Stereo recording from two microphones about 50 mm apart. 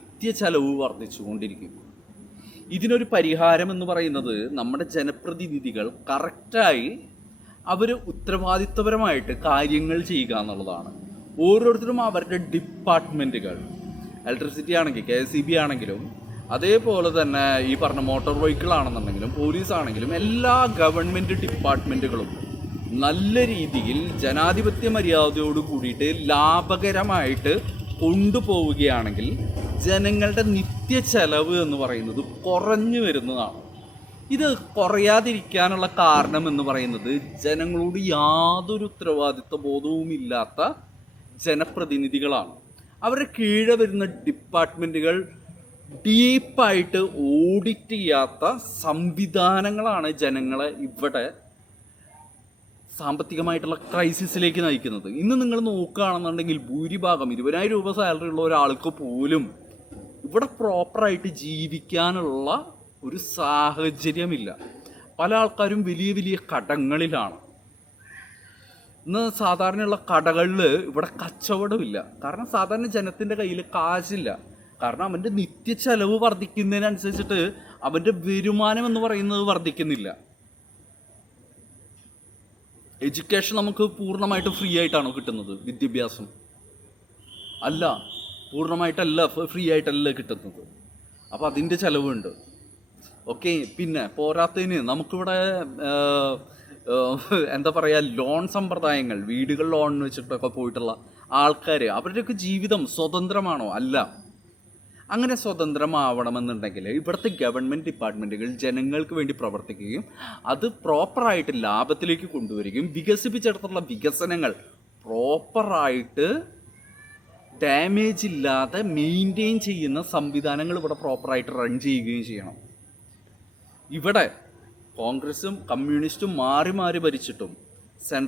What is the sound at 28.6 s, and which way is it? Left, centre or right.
Speech, centre.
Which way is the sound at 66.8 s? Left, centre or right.
Centre.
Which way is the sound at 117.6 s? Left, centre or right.
Centre.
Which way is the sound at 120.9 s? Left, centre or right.
Centre.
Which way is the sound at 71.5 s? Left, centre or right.
Centre.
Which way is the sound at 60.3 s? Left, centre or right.
Left.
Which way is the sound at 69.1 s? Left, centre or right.
Left.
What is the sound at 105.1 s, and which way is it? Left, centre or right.
Speech, left.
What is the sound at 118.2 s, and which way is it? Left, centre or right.
A man's voice, centre.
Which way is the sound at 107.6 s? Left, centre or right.
Centre.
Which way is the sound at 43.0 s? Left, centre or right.
Left.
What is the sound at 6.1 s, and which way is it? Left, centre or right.
A man's voice, left.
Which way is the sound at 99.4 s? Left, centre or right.
Left.